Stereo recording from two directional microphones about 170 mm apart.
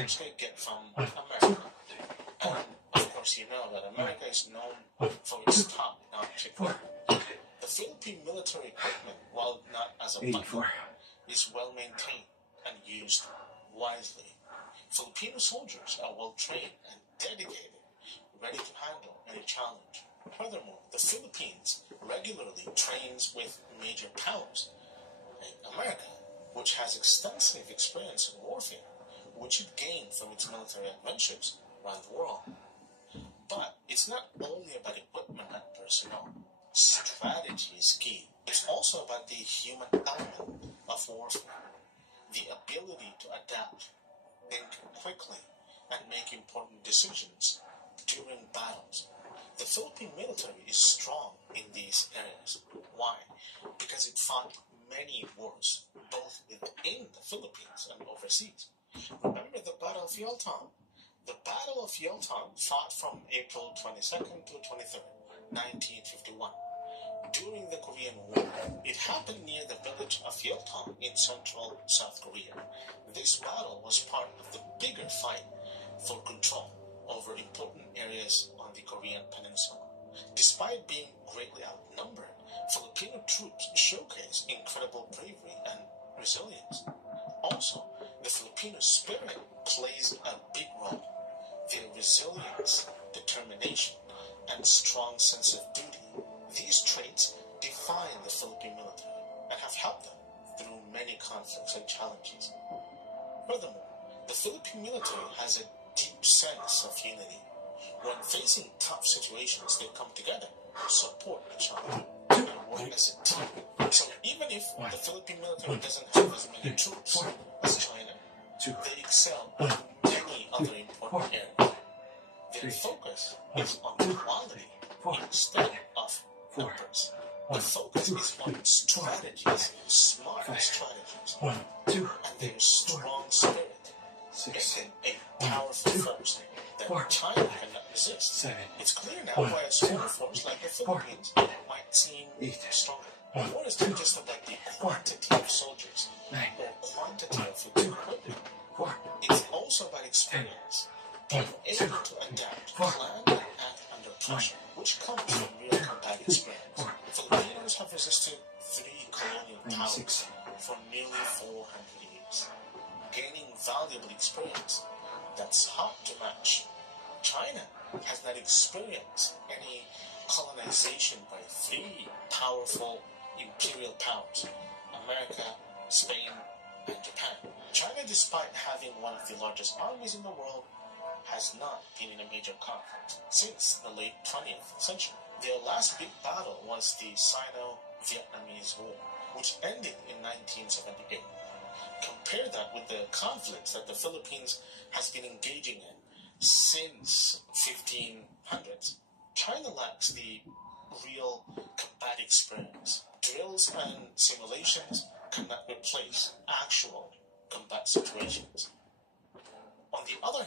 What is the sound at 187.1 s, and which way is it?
Speech, 45° left (ahead or behind).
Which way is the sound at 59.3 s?
40° left (ahead or behind).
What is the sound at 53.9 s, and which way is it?
Speech, 40° left (ahead or behind).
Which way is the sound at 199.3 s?
40° left (ahead or behind).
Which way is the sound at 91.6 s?
40° left (ahead or behind).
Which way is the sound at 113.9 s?
40° left (ahead or behind).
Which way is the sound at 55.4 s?
45° left (ahead or behind).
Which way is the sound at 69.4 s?
40° left (ahead or behind).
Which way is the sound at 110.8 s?
40° left (ahead or behind).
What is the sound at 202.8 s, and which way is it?
Speech, 40° left (ahead or behind).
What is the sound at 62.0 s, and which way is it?
Speech, 45° left (ahead or behind).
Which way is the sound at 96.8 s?
40° left (ahead or behind).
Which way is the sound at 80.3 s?
40° left (ahead or behind).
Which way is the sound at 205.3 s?
40° left (ahead or behind).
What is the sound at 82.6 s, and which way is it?
Speech, 40° left (ahead or behind).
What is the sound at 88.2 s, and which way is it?
Speech, 40° left (ahead or behind).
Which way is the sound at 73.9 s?
40° left (ahead or behind).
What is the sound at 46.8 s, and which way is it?
Speech, 40° left (ahead or behind).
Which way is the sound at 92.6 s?
40° left (ahead or behind).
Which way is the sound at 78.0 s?
40° left (ahead or behind).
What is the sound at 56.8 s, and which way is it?
Speech, 45° left (ahead or behind).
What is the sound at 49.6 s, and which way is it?
Speech, 40° left (ahead or behind).